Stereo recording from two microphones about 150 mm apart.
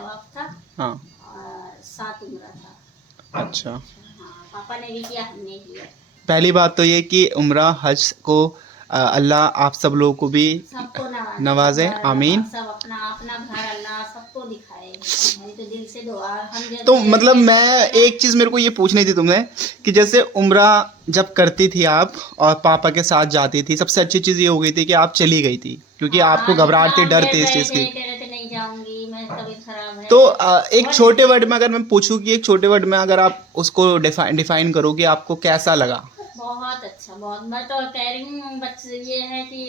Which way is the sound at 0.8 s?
25° right (ahead or behind).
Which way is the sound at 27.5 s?
20° right (ahead or behind).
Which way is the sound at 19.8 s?
15° right (ahead or behind).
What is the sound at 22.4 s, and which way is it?
Music, 15° right (ahead or behind).